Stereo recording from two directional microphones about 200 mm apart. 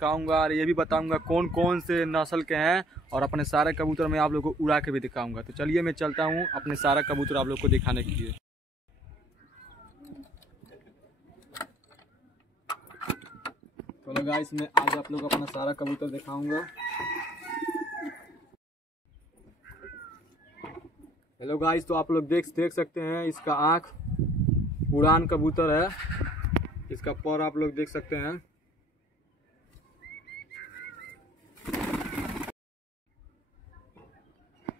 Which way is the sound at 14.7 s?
25° left (ahead or behind).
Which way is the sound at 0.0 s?
Centre (ahead or behind).